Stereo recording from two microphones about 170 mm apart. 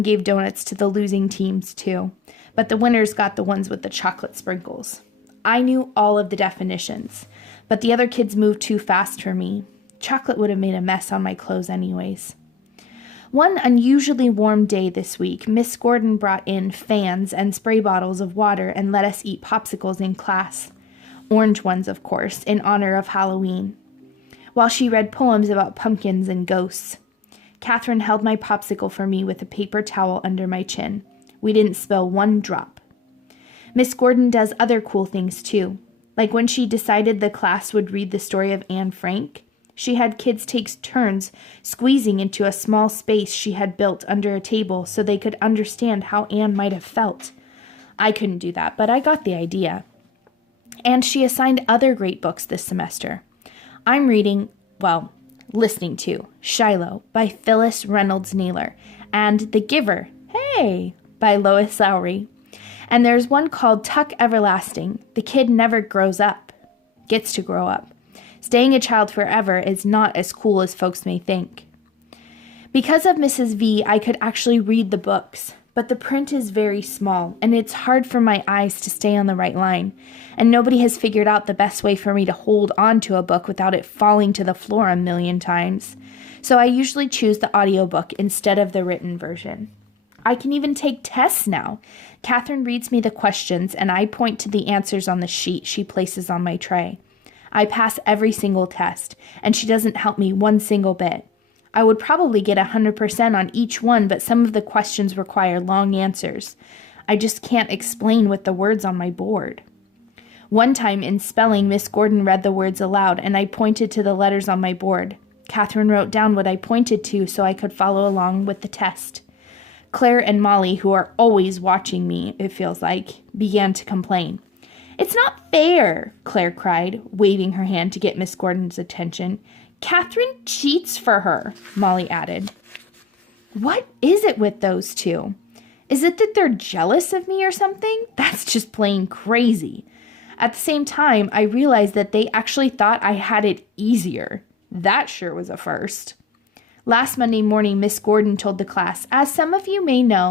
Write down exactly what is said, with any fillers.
gave donuts to the losing teams too, but the winners got the ones with the chocolate sprinkles. I knew all of the definitions, but the other kids moved too fast for me. Chocolate would have made a mess on my clothes anyways. One unusually warm day this week, Miss Gordon brought in fans and spray bottles of water and let us eat popsicles in class. Orange ones, of course, in honor of Halloween, while she read poems about pumpkins and ghosts. Catherine held my popsicle for me with a paper towel under my chin. We didn't spill one drop. Miss Gordon does other cool things too, like when she decided the class would read the story of Anne Frank. She had kids take turns squeezing into a small space she had built under a table so they could understand how Anne might have felt. I couldn't do that, but I got the idea. And she assigned other great books this semester. I'm reading, well, listening to Shiloh by Phyllis Reynolds Naylor and The Giver, hey, by Lois Lowry. And there's one called Tuck Everlasting. The kid never grows up, gets to grow up. Staying a child forever is not as cool as folks may think. Because of Missus V, I could actually read the books, but the print is very small, and it's hard for my eyes to stay on the right line, and nobody has figured out the best way for me to hold on to a book without it falling to the floor a million times. So I usually choose the audiobook instead of the written version. I can even take tests now. Catherine reads me the questions, and I point to the answers on the sheet she places on my tray. I pass every single test, and she doesn't help me one single bit. I would probably get one hundred percent on each one, but some of the questions require long answers. I just can't explain with the words on my board. One time in spelling, Miss Gordon read the words aloud, and I pointed to the letters on my board. Catherine wrote down what I pointed to so I could follow along with the test. Claire and Molly, who are always watching me, it feels like, began to complain. "It's not fair," Claire cried, waving her hand to get Miss Gordon's attention. "Catherine cheats for her," Molly added. What is it with those two? Is it that they're jealous of me or something? That's just plain crazy. At the same time, I realized that they actually thought I had it easier. That sure was a first. Last Monday morning, Miss Gordon told the class, "As some of you may know,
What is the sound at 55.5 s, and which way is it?
Speech, 25° left (ahead or behind).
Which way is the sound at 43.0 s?
40° left (ahead or behind).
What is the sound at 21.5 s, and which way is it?
Speech, 40° left (ahead or behind).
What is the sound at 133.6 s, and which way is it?
A woman's voice, 50° left (ahead or behind).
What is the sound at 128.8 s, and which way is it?
Speech, 35° left (ahead or behind).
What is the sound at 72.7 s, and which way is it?
A woman's voice, 45° left (ahead or behind).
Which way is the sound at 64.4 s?
45° left (ahead or behind).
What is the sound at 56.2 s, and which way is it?
A woman's voice, 50° left (ahead or behind).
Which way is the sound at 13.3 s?
45° left (ahead or behind).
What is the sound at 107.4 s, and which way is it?
A woman's voice, 45° left (ahead or behind).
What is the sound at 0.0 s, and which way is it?
A woman's voice, 45° left (ahead or behind).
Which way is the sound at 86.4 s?
50° left (ahead or behind).